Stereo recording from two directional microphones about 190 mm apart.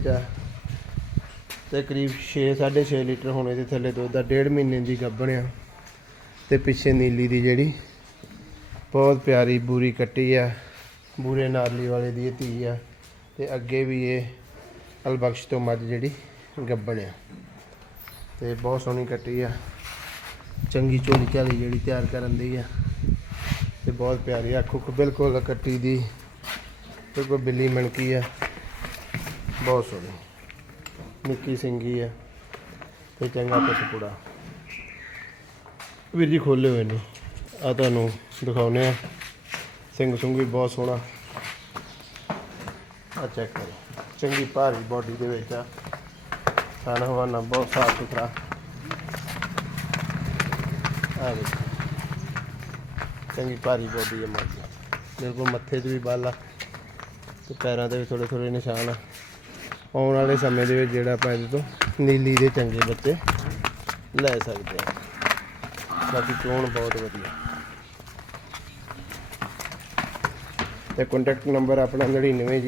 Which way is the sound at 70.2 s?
15° right (ahead or behind).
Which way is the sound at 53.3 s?
15° right (ahead or behind).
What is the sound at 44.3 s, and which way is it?
Speech, 10° right (ahead or behind).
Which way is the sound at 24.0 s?
15° right (ahead or behind).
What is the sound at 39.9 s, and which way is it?
Speech, 5° right (ahead or behind).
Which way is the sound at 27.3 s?
20° right (ahead or behind).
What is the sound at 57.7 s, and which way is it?
Speech, 10° right (ahead or behind).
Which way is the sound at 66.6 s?
25° right (ahead or behind).